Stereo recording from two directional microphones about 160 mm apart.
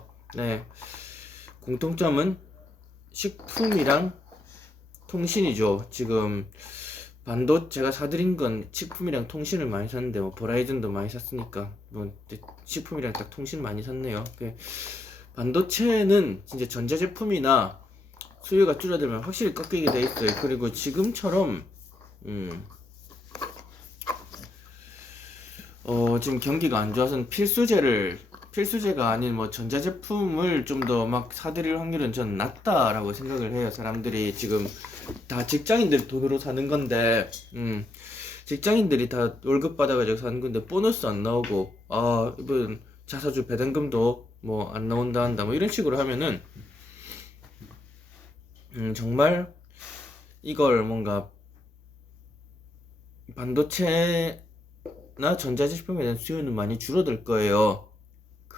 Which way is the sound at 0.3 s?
15° right (ahead or behind).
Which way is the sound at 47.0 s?
15° right (ahead or behind).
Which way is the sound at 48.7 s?
15° right (ahead or behind).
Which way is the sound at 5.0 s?
15° right (ahead or behind).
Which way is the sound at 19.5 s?
15° right (ahead or behind).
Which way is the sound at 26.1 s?
15° right (ahead or behind).